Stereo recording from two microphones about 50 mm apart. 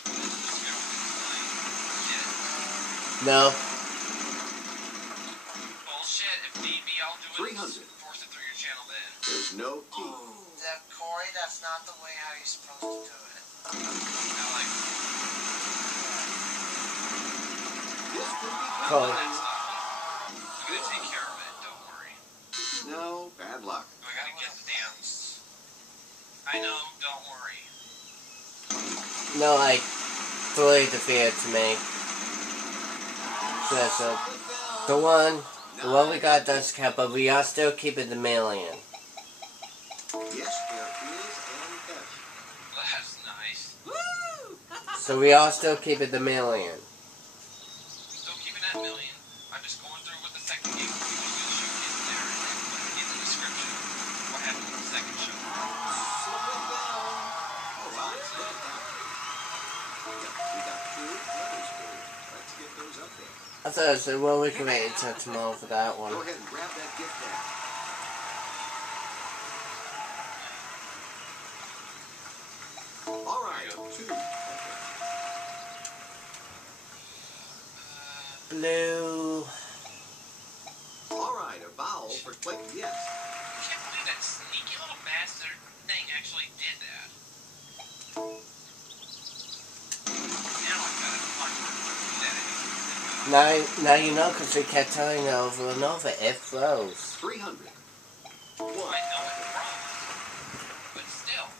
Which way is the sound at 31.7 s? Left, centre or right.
Centre.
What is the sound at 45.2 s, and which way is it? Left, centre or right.
Speech, right.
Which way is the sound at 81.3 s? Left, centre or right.
Centre.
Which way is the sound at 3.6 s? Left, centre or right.
Centre.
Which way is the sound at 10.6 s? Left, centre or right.
Right.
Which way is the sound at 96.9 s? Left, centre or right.
Centre.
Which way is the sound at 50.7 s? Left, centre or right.
Centre.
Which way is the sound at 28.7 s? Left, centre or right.
Centre.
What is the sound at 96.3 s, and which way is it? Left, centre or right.
Speech, centre.